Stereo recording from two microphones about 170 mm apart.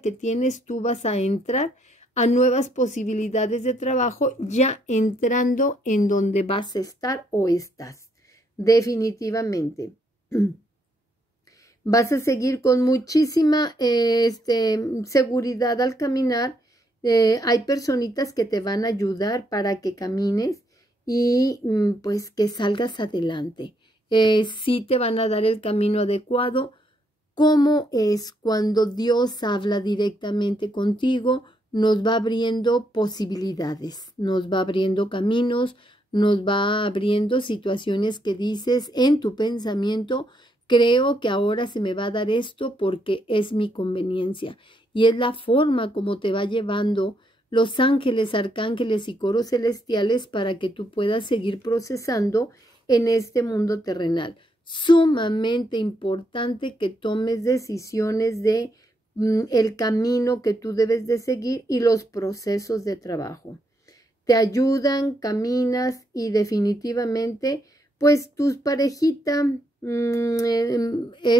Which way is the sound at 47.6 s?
30° left (ahead or behind).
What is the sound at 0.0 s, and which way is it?
Speech, 45° left (ahead or behind).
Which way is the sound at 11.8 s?
20° left (ahead or behind).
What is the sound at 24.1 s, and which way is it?
Speech, 25° left (ahead or behind).